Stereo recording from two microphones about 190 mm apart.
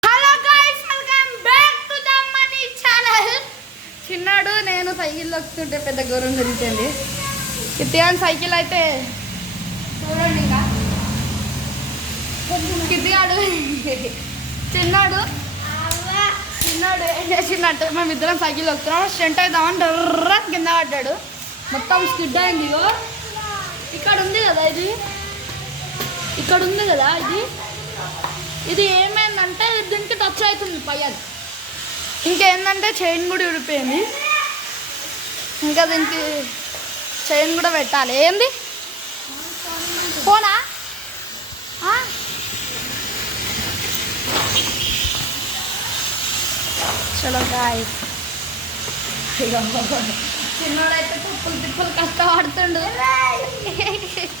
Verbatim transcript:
Hello guys, welcome back to the money channel. చిన్నాడు నేను cycle తొక్కుతుంటే పెద్ద గౌరవం జరిగింది. కిత్తిగాని సైకిల్ అయితే చూడండి. ఇంకా కిత్తిగాడు చిన్నాడు చిన్నాడు ఏం చేసిందంటే మేము ఇద్దరం సైకిల్ తొక్కుతున్నాం. స్టెంట్ అవుతామని డర్ర కింద పడ్డాడు. మొత్తం స్కిడ్ అయింది. ఇక్కడ ఉంది కదా ఇది ఇక్కడ ఉంది కదా ఇది ఇది ఏమైందంటే దీనికి టచ్ అవుతుంది పైన. ఇంకేందంటే చైన్ కూడా విడిపోయింది. ఇంకా దీనికి చైన్ కూడా పెట్టాలి. ఏంది ఫోనా? చలో గాయ్స్, చిన్నోడైతే తుప్పులు తిప్పులు కష్టపడుతుండు.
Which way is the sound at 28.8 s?
30° right (ahead or behind).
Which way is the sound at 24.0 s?
40° right (ahead or behind).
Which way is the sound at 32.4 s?
5° left (ahead or behind).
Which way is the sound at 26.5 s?
35° right (ahead or behind).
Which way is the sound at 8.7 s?
15° right (ahead or behind).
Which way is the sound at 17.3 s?
5° left (ahead or behind).